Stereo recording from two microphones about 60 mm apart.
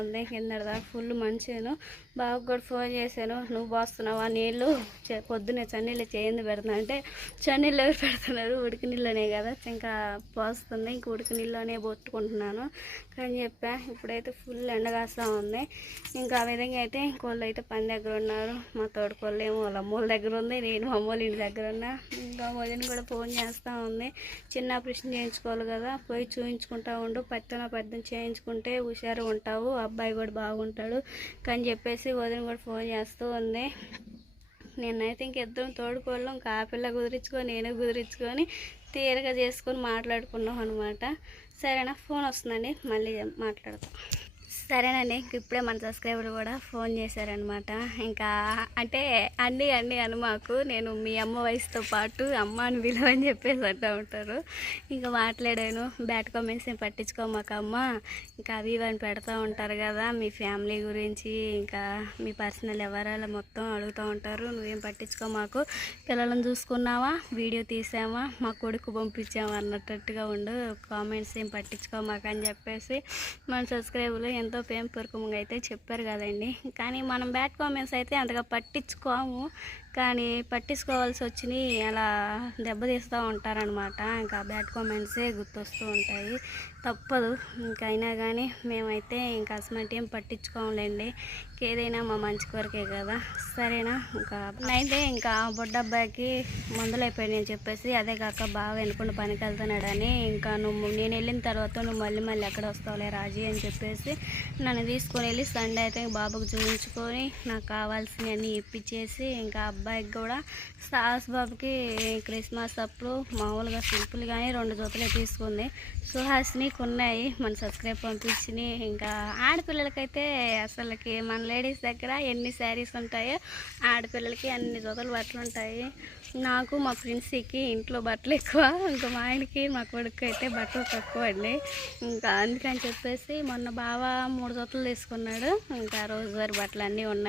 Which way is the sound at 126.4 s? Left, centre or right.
Right.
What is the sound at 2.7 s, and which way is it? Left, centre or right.
Speech, right.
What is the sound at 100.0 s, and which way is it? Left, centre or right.
Speech, right.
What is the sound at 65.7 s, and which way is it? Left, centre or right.
A woman's voice, right.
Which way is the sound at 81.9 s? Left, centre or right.
Centre.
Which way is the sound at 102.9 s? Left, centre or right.
Right.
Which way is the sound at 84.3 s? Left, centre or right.
Right.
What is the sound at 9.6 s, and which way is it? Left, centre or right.
Speech, centre.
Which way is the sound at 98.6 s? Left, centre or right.
Right.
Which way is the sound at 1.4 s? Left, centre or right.
Right.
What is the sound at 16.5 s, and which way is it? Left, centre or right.
Speech, right.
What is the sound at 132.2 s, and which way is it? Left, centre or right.
A woman's voice, right.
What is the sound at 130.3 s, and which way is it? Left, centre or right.
Speech, centre.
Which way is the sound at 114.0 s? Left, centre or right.
Right.